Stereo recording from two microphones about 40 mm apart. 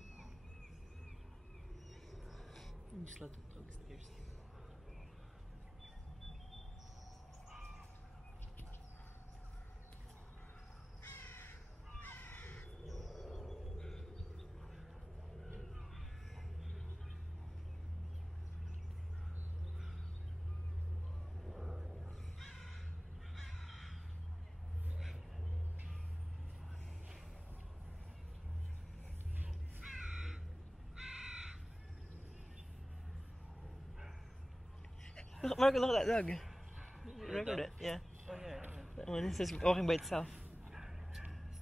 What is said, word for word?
And just let the dogs there. Look, Marco, look at that dog. Record it, yeah. Oh yeah, yeah. That one, it says walking by itself.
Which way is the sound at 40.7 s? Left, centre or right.
Centre.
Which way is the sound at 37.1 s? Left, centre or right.
Centre.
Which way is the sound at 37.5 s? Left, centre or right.
Centre.